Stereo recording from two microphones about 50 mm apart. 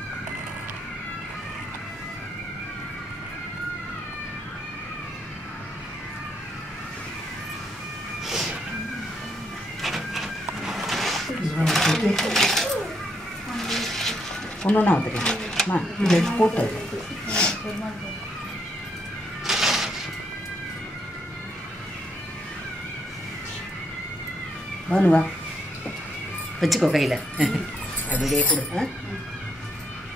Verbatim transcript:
ഒന്നൊന്നാമത്തെ കൂട്ട് വാ വச்சுக்கோ கையில் அப்படியே கொடு.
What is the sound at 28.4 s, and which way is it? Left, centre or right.
Speech, left.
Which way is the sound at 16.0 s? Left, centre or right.
Centre.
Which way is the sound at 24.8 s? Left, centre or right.
Centre.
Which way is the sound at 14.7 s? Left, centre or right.
Left.